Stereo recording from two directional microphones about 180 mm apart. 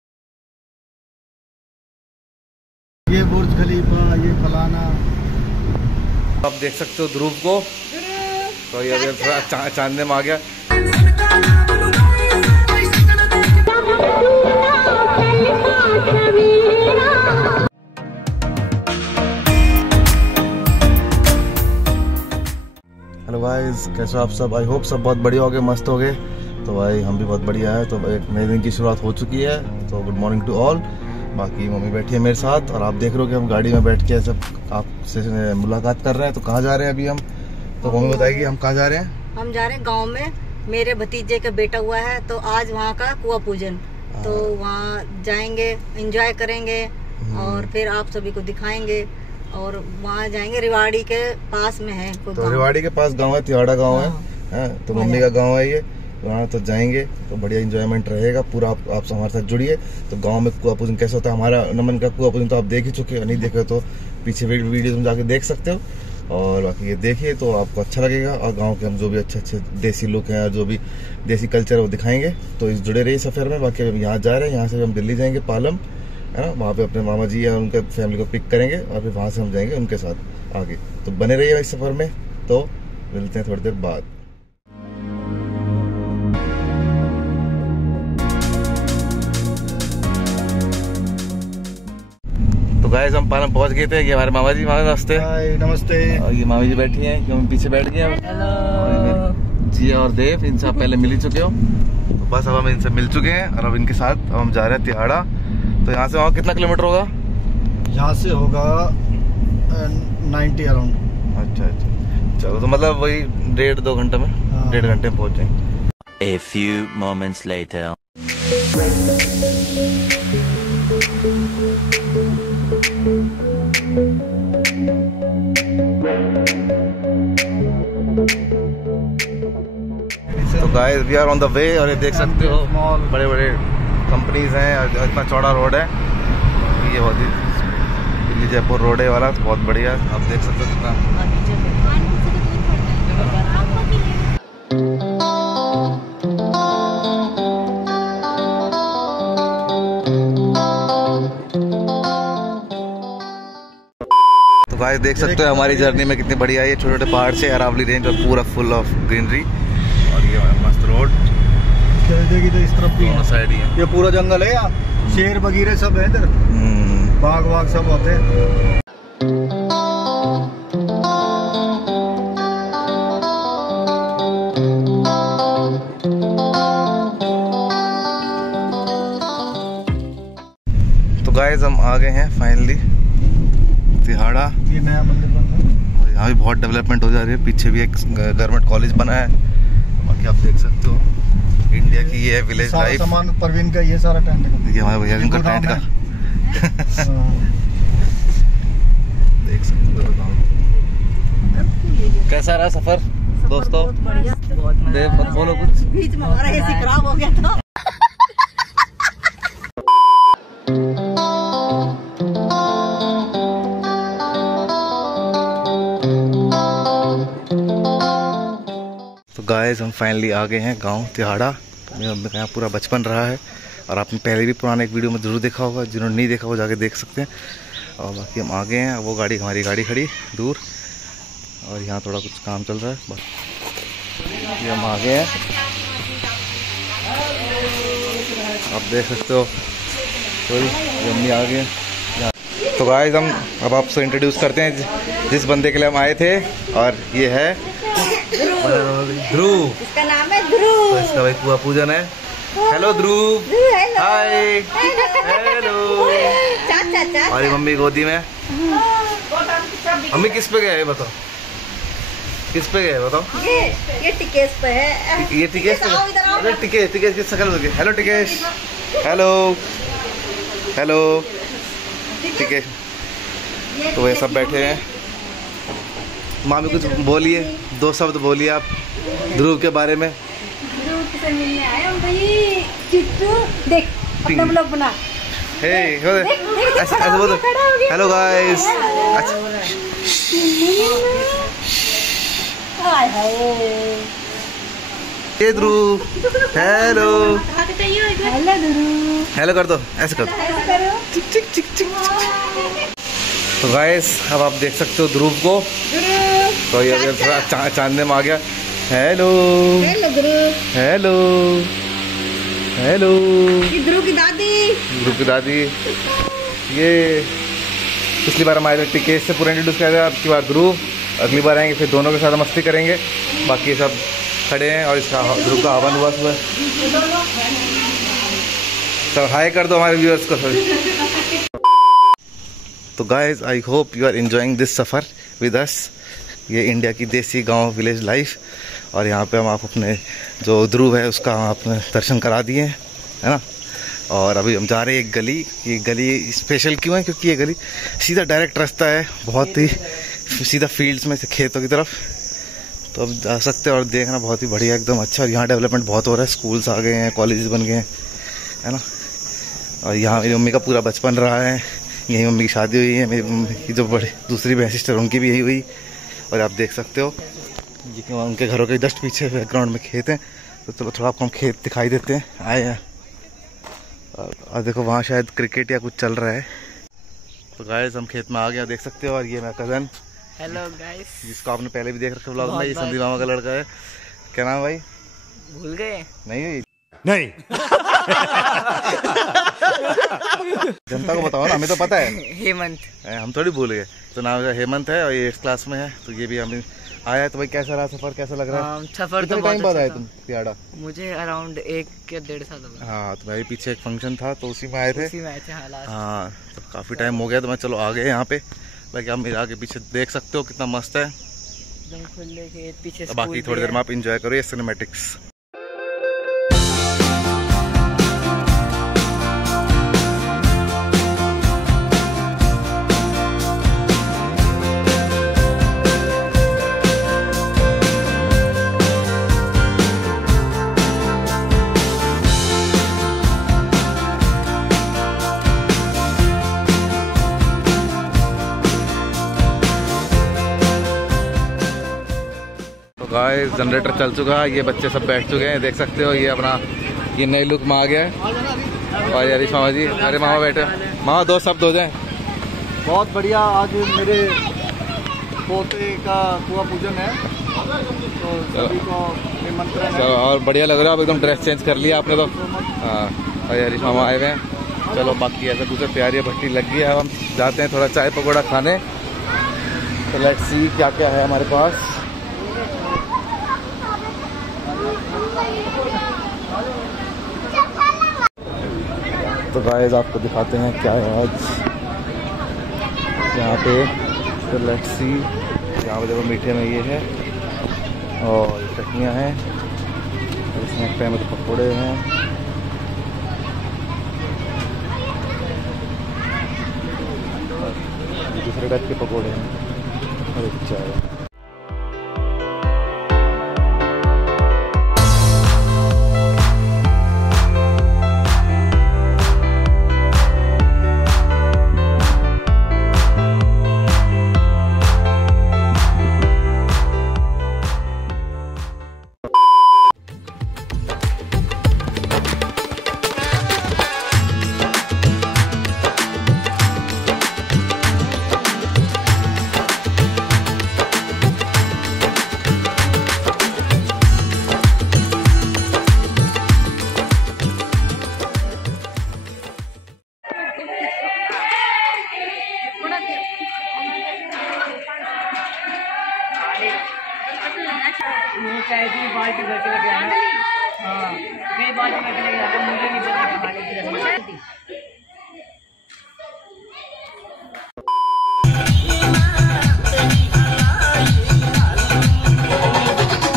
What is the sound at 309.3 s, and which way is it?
Speech, centre (ahead or behind).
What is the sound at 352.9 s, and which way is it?
Speech, 5° right (ahead or behind).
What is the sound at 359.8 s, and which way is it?
Speech, 15° left (ahead or behind).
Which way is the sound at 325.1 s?
20° right (ahead or behind).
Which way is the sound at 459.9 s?
40° left (ahead or behind).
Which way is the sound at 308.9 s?
10° right (ahead or behind).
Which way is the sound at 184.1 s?
5° right (ahead or behind).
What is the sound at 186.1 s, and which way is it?
Speech, centre (ahead or behind).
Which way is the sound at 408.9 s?
10° right (ahead or behind).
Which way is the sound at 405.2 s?
5° left (ahead or behind).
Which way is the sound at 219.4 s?
10° left (ahead or behind).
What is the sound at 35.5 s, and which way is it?
Speech, 15° right (ahead or behind).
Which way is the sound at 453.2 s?
15° left (ahead or behind).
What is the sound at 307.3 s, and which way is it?
Speech, 5° right (ahead or behind).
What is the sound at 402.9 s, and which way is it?
Speech, 30° right (ahead or behind).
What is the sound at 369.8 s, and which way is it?
Speech, 5° left (ahead or behind).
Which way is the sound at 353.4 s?
15° left (ahead or behind).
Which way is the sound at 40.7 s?
10° left (ahead or behind).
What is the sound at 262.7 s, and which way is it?
Speech, 15° right (ahead or behind).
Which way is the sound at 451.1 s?
40° left (ahead or behind).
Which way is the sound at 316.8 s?
5° left (ahead or behind).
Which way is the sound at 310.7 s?
5° right (ahead or behind).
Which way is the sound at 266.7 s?
Centre (ahead or behind).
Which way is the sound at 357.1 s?
30° left (ahead or behind).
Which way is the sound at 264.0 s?
45° left (ahead or behind).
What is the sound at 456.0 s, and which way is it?
Speech, 10° left (ahead or behind).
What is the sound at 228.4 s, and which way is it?
Speech, 5° left (ahead or behind).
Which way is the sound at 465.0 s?
10° left (ahead or behind).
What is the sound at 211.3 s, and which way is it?
Music, centre (ahead or behind).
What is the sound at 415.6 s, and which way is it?
Music, centre (ahead or behind).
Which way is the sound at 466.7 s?
25° left (ahead or behind).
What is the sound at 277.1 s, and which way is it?
Speech, 15° right (ahead or behind).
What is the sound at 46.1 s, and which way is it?
Speech, 10° left (ahead or behind).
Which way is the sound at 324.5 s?
5° right (ahead or behind).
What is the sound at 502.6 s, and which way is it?
Music, centre (ahead or behind).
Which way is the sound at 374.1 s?
20° left (ahead or behind).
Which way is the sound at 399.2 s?
25° right (ahead or behind).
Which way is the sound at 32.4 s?
20° right (ahead or behind).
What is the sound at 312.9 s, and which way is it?
Speech, 20° left (ahead or behind).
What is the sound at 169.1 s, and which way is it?
Music, centre (ahead or behind).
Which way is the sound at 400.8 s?
10° right (ahead or behind).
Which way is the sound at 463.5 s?
20° left (ahead or behind).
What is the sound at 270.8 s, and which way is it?
Speech, 5° left (ahead or behind).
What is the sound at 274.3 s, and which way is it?
Speech, centre (ahead or behind).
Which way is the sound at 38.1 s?
15° right (ahead or behind).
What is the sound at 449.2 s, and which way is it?
Speech, 25° left (ahead or behind).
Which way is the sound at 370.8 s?
15° left (ahead or behind).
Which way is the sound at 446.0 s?
15° left (ahead or behind).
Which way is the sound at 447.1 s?
45° left (ahead or behind).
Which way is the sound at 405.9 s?
5° right (ahead or behind).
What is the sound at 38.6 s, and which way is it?
Speech, 30° right (ahead or behind).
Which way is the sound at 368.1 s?
15° right (ahead or behind).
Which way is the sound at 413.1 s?
Centre (ahead or behind).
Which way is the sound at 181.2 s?
10° left (ahead or behind).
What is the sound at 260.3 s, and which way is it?
Speech, 10° right (ahead or behind).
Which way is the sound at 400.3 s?
35° right (ahead or behind).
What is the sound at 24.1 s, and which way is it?
Speech, 20° right (ahead or behind).